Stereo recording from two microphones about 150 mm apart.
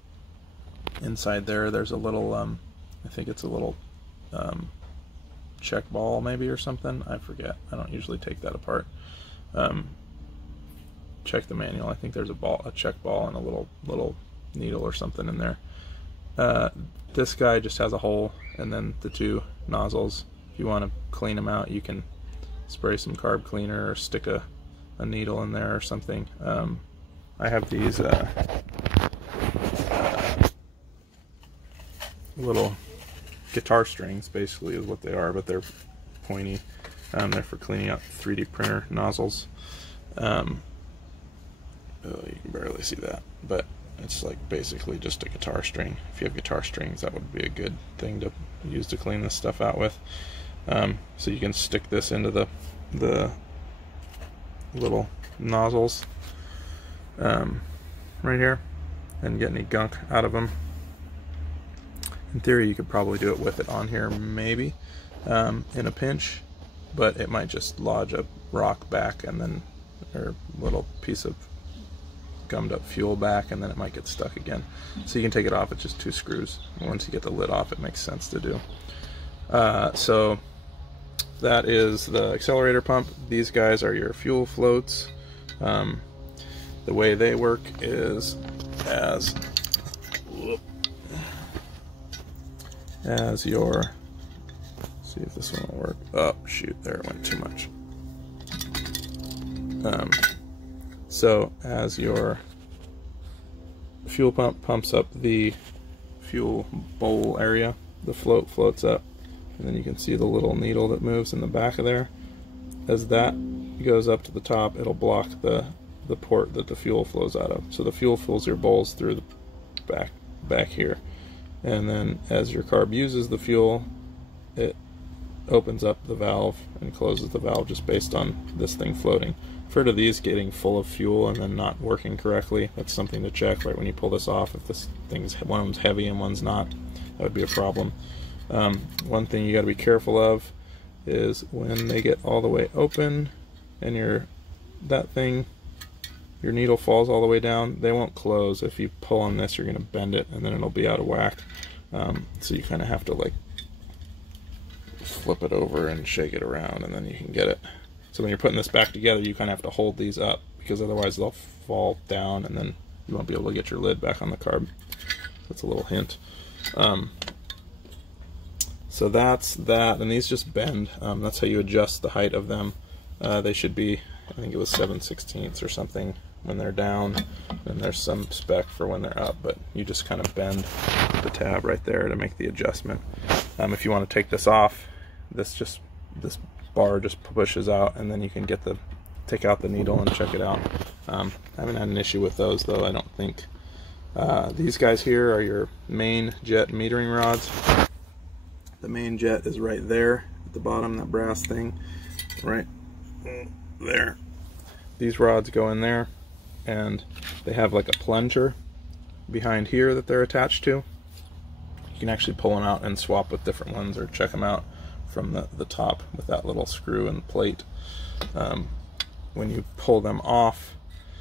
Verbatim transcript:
inside there there's a little, um, I think it's a little um, check ball maybe or something. I forget. I don't usually take that apart. Um, check the manual. I think there's a ball, a check ball, and a little little needle or something in there. Uh, this guy just has a hole, and then the two nozzles. If you want to clean them out, you can spray some carb cleaner or stick a, a needle in there or something. Um, I have these uh, uh, little guitar strings, basically is what they are, but they're pointy. Um, they're for cleaning out three D printer nozzles. Um, oh, you can barely see that, but it's like basically just a guitar string. If you have guitar strings, that would be a good thing to use to clean this stuff out with. Um, so you can stick this into the the little nozzles um, right here and get any gunk out of them. In theory, you could probably do it with it on here, maybe um, in a pinch, but it might just lodge a rock back and then, or a little piece of gummed up fuel back, and then it might get stuck again. So you can take it off. It's just two screws. And once you get the lid off, it makes sense to do. Uh, so that is the accelerator pump. These guys are your fuel floats. Um, the way they work is as as your, see if this one will work. Oh shoot, there it went too much. Um, so as your fuel pump pumps up the fuel bowl area, the float floats up, and then you can see the little needle that moves in the back of there. As that goes up to the top, it'll block the the port that the fuel flows out of. So the fuel fills your bowls through the back back here, and then as your carb uses the fuel, it opens up the valve and closes the valve just based on this thing floating. For to these getting full of fuel and then not working correctly, that's something to check right when you pull this off. If this thing's, one of them's heavy and one's not, that would be a problem. Um, one thing you got to be careful of is when they get all the way open and your that thing, your needle falls all the way down, they won't close. If you pull on this, you're going to bend it and then it'll be out of whack. Um, so you kind of have to like flip it over and shake it around, and then you can get it. So when you're putting this back together, you kind of have to hold these up, because otherwise they'll fall down and then you won't be able to get your lid back on the carb. That's a little hint. Um, so that's that, and these just bend. Um, that's how you adjust the height of them. Uh, they should be, I think it was seven sixteenths or something when they're down, and there's some spec for when they're up, but you just kind of bend the tab right there to make the adjustment. Um, if you want to take this off, this just this bar just pushes out, and then you can get the take out the needle and check it out. Um, I haven't had an issue with those though, I don't think. Uh, these guys here are your main jet metering rods. The main jet is right there at the bottom, that brass thing, right there. These rods go in there, and they have like a plunger behind here that they're attached to. You can actually pull them out and swap with different ones, or check them out from the, the top with that little screw and plate. Um, when you pull them off,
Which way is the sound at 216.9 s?
20° left (ahead or behind).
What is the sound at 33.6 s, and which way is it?
Speech, 15° right (ahead or behind).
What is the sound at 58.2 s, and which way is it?
Speech, 15° left (ahead or behind).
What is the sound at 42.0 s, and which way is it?
Speech, 5° right (ahead or behind).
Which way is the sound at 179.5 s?
35° left (ahead or behind).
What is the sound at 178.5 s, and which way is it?
Speech, 30° left (ahead or behind).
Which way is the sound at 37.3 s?
15° right (ahead or behind).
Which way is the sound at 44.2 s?
5° right (ahead or behind).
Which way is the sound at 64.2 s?
30° left (ahead or behind).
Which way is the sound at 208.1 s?
35° left (ahead or behind).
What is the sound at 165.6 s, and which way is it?
Speech, 40° left (ahead or behind).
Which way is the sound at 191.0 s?
30° left (ahead or behind).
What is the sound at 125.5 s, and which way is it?
Speech, 35° left (ahead or behind).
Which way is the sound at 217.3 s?
35° left (ahead or behind).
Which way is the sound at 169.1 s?
50° left (ahead or behind).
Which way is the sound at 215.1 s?
25° left (ahead or behind).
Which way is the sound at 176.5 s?
35° left (ahead or behind).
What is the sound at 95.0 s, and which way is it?
Speech, 20° left (ahead or behind).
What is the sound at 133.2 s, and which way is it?
Speech, 50° left (ahead or behind).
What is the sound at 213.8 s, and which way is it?
Speech, 10° left (ahead or behind).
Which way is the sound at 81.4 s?
30° left (ahead or behind).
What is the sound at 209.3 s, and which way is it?
Speech, 20° left (ahead or behind).